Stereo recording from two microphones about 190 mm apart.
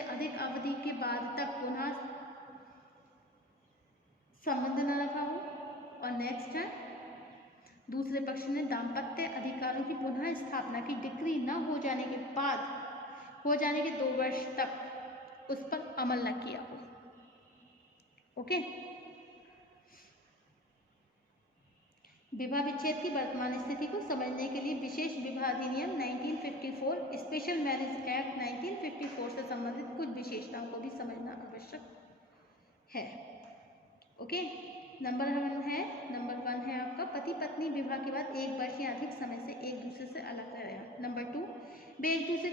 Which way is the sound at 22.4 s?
50° left (ahead or behind).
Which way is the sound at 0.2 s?
55° left (ahead or behind).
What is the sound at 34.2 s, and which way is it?
A woman's voice, 55° left (ahead or behind).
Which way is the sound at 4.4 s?
50° left (ahead or behind).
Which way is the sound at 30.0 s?
55° left (ahead or behind).